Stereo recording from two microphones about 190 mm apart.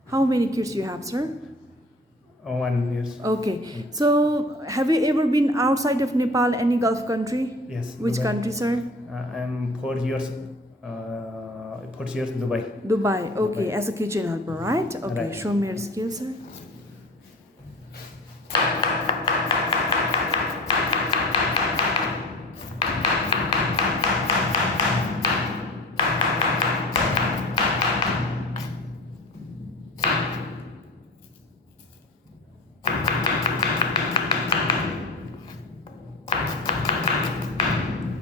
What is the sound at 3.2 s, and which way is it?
A woman's voice, 20° right (ahead or behind).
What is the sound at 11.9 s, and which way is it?
Speech, 5° right (ahead or behind).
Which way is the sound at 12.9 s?
15° right (ahead or behind).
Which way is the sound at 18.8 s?
20° left (ahead or behind).